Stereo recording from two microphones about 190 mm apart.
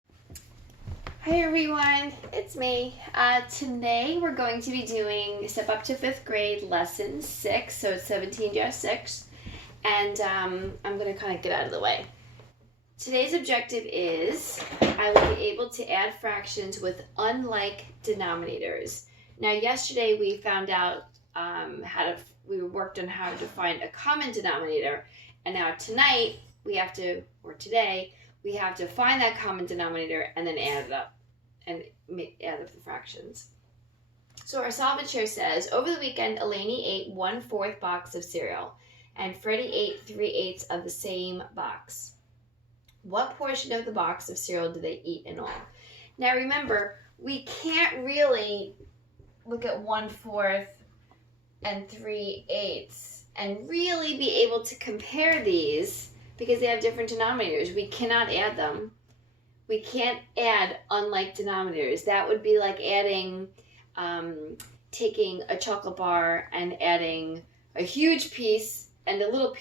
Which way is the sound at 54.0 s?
35° right (ahead or behind).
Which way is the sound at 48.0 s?
15° right (ahead or behind).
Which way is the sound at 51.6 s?
10° right (ahead or behind).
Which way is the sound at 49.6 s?
10° right (ahead or behind).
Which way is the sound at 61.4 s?
30° right (ahead or behind).